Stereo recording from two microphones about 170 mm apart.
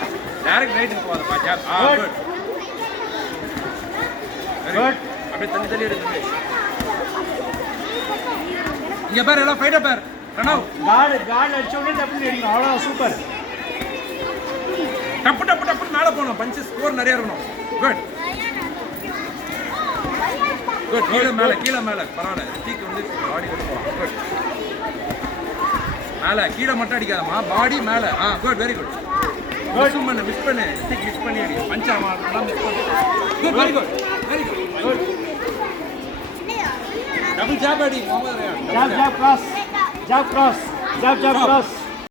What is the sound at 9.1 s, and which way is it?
A man's voice, 20° right (ahead or behind).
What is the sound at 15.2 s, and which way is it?
Speech, centre (ahead or behind).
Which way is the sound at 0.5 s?
5° right (ahead or behind).